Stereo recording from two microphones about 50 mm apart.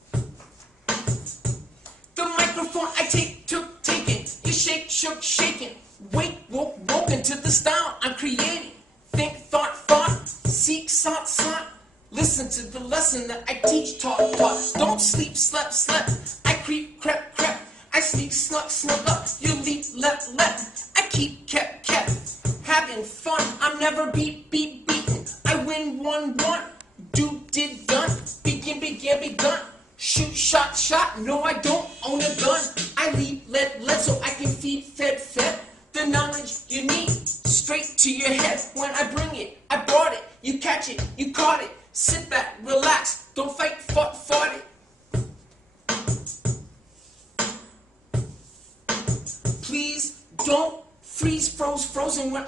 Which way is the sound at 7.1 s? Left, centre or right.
Centre.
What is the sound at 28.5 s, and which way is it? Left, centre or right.
Speech, centre.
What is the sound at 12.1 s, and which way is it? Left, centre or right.
A woman's voice, centre.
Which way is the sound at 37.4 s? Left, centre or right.
Centre.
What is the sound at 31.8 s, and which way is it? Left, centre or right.
Music, centre.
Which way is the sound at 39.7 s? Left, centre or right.
Centre.